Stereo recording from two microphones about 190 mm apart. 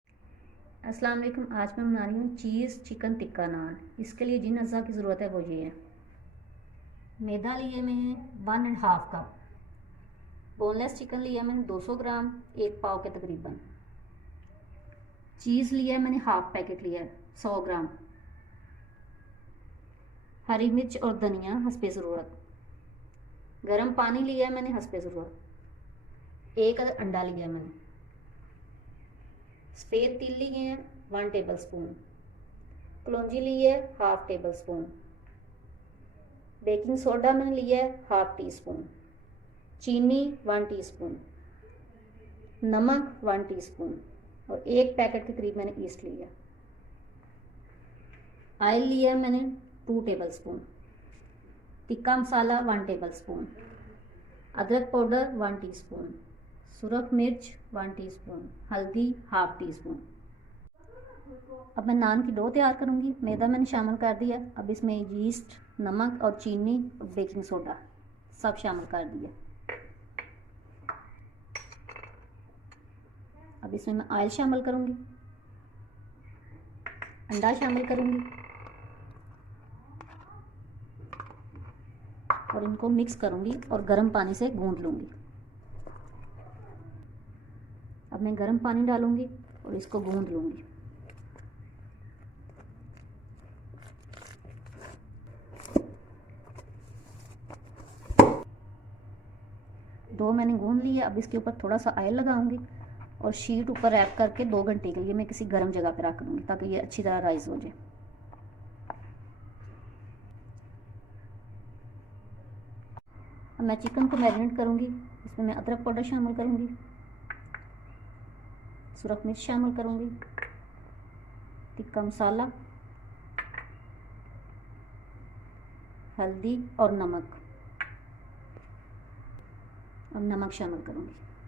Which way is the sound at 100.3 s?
25° right (ahead or behind).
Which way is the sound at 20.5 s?
30° right (ahead or behind).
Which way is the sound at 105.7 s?
25° right (ahead or behind).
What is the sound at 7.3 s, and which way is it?
A woman's voice, 35° right (ahead or behind).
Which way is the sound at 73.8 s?
30° right (ahead or behind).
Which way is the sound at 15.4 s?
20° right (ahead or behind).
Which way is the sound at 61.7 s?
30° right (ahead or behind).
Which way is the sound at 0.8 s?
55° right (ahead or behind).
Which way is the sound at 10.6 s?
30° right (ahead or behind).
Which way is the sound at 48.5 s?
35° right (ahead or behind).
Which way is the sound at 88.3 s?
25° right (ahead or behind).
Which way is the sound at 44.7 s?
35° right (ahead or behind).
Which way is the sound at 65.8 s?
35° right (ahead or behind).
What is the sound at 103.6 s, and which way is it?
A woman's voice, 25° right (ahead or behind).